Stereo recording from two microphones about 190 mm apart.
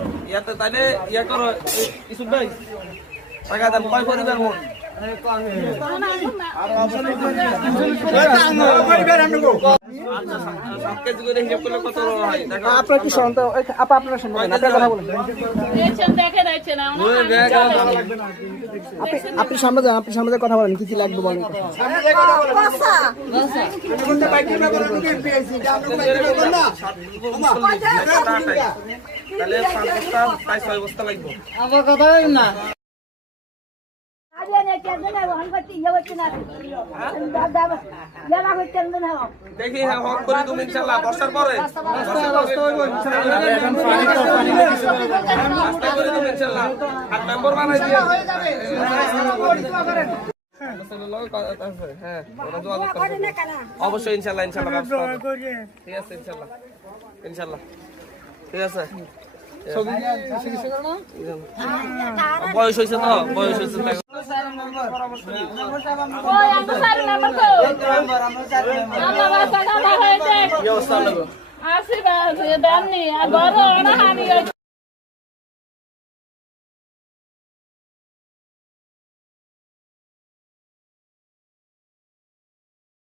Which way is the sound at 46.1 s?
Centre (ahead or behind).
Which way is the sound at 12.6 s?
25° left (ahead or behind).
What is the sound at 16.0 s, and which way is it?
A woman's voice, 35° right (ahead or behind).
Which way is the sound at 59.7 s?
25° right (ahead or behind).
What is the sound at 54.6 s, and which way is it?
Speech, 10° left (ahead or behind).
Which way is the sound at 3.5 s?
10° left (ahead or behind).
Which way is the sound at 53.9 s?
Centre (ahead or behind).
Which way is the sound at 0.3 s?
15° left (ahead or behind).